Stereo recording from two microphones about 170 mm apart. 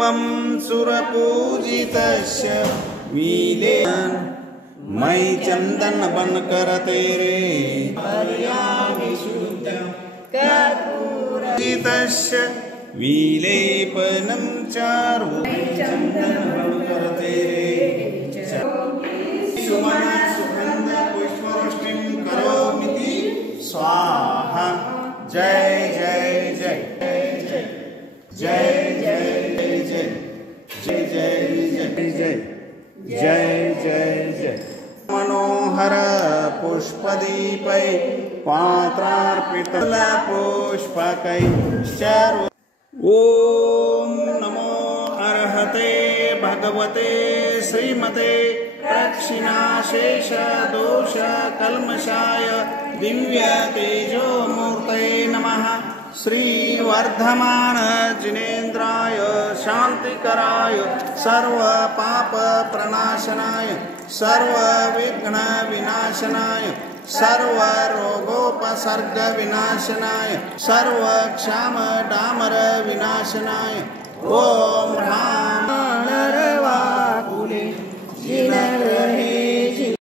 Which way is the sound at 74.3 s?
25° right (ahead or behind).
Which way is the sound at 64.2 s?
20° right (ahead or behind).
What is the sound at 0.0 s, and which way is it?
Music, centre (ahead or behind).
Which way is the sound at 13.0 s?
45° right (ahead or behind).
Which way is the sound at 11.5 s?
5° right (ahead or behind).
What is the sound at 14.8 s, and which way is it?
Music, 5° right (ahead or behind).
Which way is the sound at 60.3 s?
10° right (ahead or behind).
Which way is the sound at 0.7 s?
15° right (ahead or behind).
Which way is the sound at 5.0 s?
20° right (ahead or behind).